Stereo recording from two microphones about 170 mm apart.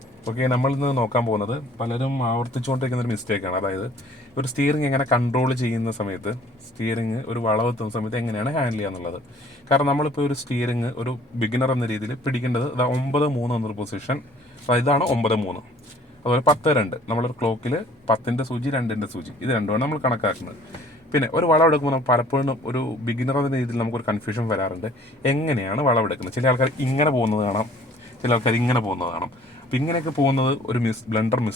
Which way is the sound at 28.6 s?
25° left (ahead or behind).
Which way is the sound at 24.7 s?
40° left (ahead or behind).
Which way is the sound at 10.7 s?
15° left (ahead or behind).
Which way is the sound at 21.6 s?
20° left (ahead or behind).